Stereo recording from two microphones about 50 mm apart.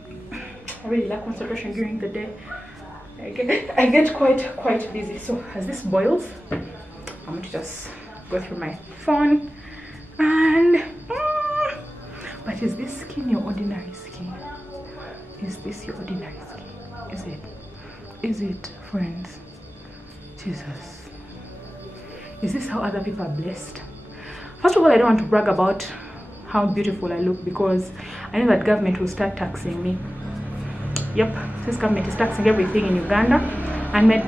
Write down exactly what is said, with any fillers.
I really lack concentration during the day. I get, I get quite quite busy. So as this boils, I'm going to just go through my phone and mm, but is this skin your ordinary skin? Is this your ordinary skin? Is it? Is it, friends? Jesus. Is this how other people are blessed? First of all, I don't want to brag about how beautiful I look because I know that government will start taxing me. Yep, this government is taxing everything in Uganda, and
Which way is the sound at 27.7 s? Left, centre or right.
Centre.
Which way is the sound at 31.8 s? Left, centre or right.
Right.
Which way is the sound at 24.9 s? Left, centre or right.
Centre.